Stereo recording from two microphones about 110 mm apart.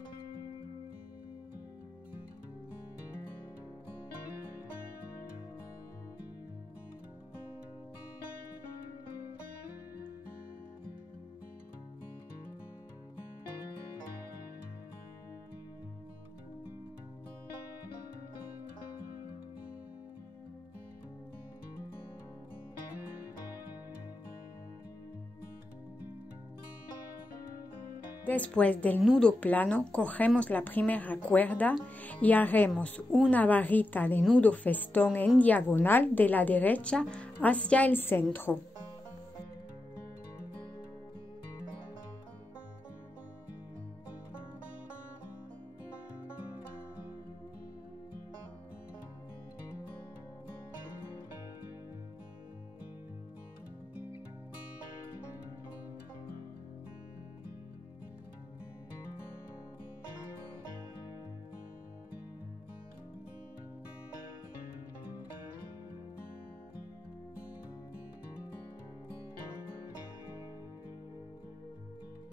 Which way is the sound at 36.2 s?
15° left (ahead or behind).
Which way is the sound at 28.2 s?
15° left (ahead or behind).